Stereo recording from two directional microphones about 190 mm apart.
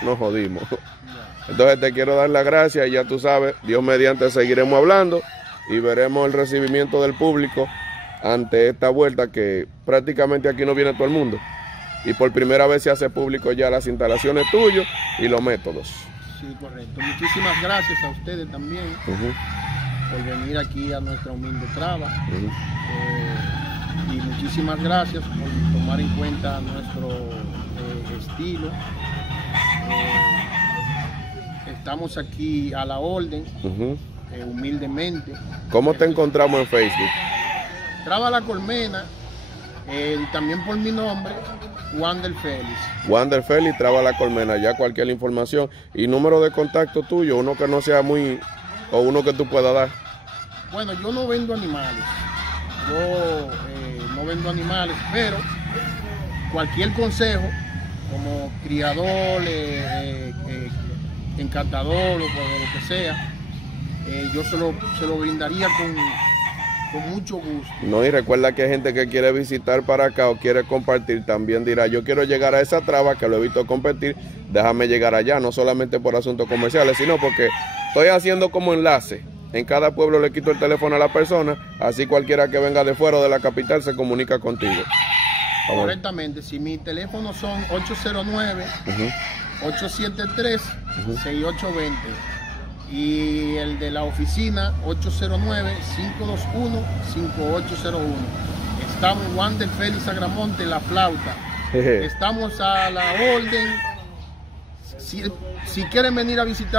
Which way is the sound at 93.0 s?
5° left (ahead or behind).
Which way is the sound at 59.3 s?
5° left (ahead or behind).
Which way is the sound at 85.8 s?
5° left (ahead or behind).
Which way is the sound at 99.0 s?
5° left (ahead or behind).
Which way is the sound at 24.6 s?
5° left (ahead or behind).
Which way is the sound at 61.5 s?
5° left (ahead or behind).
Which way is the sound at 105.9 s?
5° left (ahead or behind).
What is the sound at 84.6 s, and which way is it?
Chicken, 35° right (ahead or behind).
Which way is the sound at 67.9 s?
15° right (ahead or behind).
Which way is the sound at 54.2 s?
5° left (ahead or behind).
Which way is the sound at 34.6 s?
5° left (ahead or behind).